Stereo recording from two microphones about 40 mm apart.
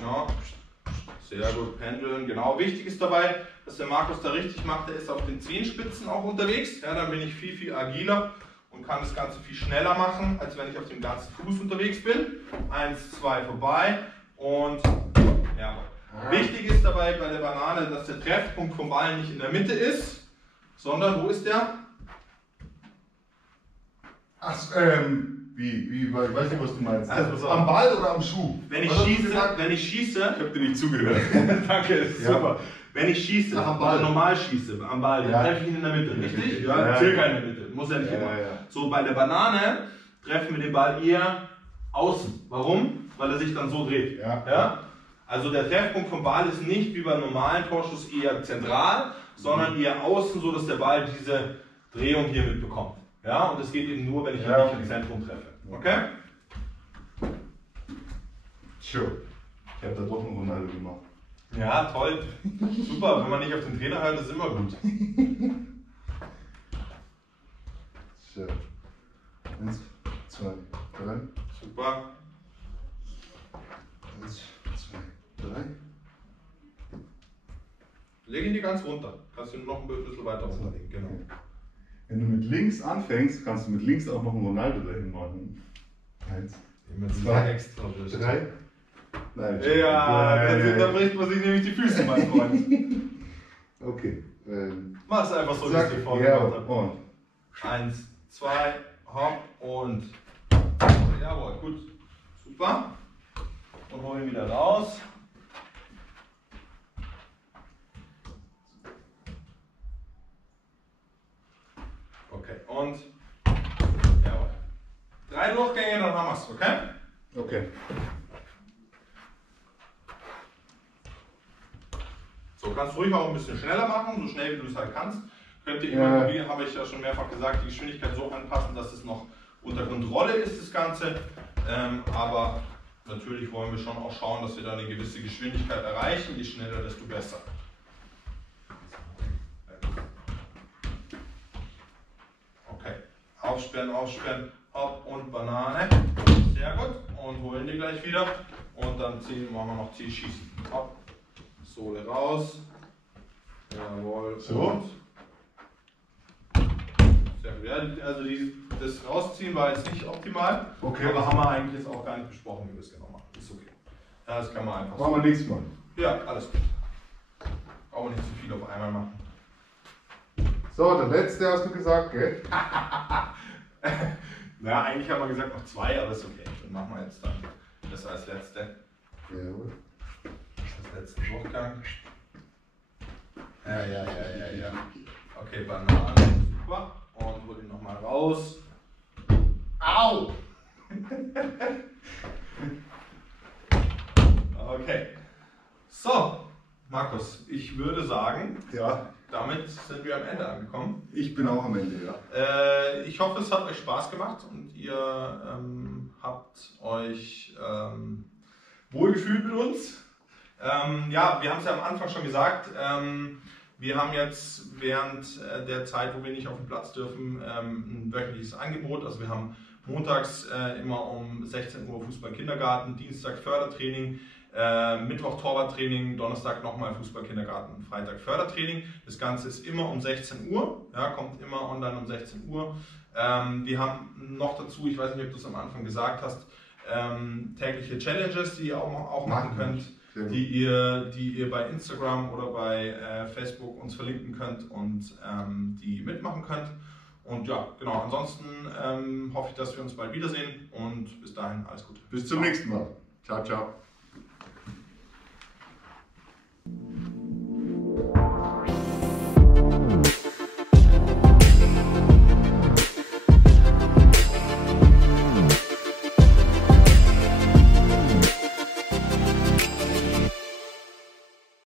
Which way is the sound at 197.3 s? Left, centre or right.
Centre.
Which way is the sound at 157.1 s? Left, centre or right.
Centre.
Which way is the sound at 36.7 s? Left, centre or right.
Centre.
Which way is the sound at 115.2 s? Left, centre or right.
Centre.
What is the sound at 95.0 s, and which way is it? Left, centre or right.
A man's voice, centre.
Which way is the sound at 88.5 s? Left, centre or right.
Centre.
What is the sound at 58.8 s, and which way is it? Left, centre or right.
Speech, left.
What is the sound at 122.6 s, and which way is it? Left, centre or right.
A man's voice, centre.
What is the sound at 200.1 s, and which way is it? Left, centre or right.
A man's voice, centre.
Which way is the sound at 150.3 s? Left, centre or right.
Left.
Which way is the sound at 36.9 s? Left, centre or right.
Left.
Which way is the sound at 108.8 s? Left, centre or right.
Left.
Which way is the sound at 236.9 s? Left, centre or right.
Left.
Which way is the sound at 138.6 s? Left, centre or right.
Centre.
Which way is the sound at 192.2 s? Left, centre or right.
Left.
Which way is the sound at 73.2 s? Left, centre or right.
Centre.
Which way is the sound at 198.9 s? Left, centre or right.
Centre.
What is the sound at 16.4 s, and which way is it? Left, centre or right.
A man's voice, centre.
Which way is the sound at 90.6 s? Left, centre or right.
Centre.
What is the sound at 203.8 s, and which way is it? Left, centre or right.
Speech, left.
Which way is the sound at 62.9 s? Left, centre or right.
Centre.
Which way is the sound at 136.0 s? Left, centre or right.
Centre.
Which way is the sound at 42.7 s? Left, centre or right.
Centre.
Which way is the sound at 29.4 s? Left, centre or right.
Left.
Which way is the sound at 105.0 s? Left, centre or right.
Left.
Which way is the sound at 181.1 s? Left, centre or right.
Centre.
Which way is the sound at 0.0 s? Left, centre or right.
Centre.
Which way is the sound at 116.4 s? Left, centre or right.
Left.